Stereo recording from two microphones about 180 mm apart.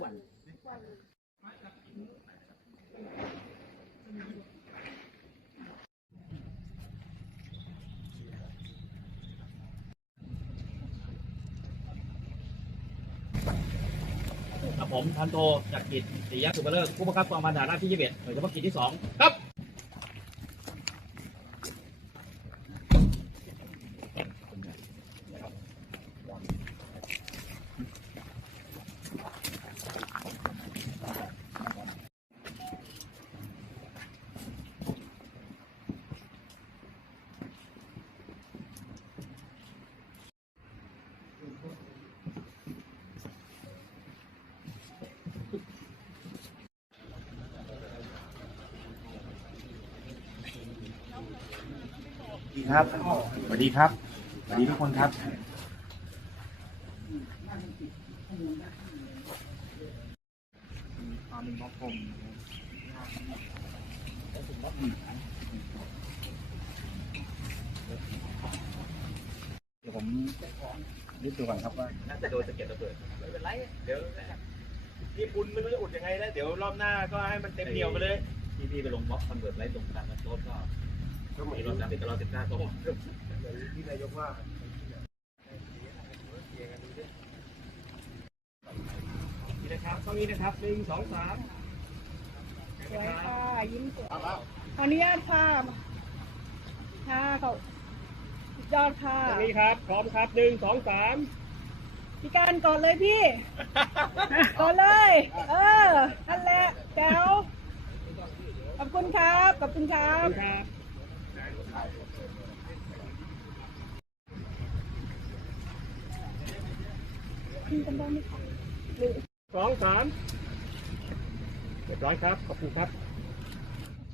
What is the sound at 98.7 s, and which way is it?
Speech, 35° right (ahead or behind).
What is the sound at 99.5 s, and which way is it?
Speech, 55° right (ahead or behind).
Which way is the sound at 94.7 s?
35° right (ahead or behind).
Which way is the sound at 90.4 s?
50° right (ahead or behind).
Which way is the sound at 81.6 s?
Centre (ahead or behind).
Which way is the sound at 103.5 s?
Centre (ahead or behind).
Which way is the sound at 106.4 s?
35° right (ahead or behind).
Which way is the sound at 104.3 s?
15° left (ahead or behind).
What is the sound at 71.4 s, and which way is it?
Speech, centre (ahead or behind).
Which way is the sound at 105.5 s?
35° right (ahead or behind).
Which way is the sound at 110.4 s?
55° right (ahead or behind).